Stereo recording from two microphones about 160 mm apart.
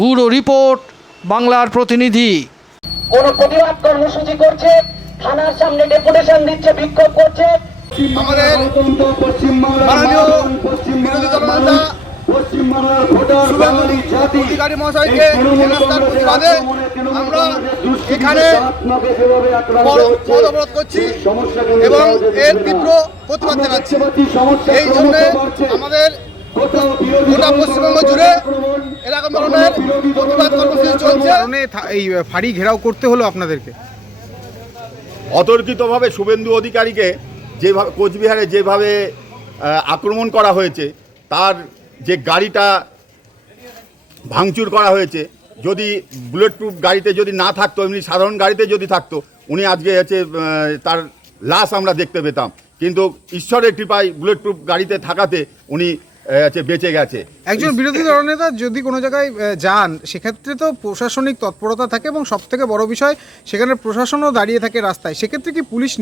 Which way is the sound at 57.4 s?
5° right (ahead or behind).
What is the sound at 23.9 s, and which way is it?
Speech, 70° left (ahead or behind).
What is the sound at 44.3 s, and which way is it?
A man's voice, 15° right (ahead or behind).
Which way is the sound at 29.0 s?
10° right (ahead or behind).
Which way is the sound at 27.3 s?
5° right (ahead or behind).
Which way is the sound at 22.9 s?
15° right (ahead or behind).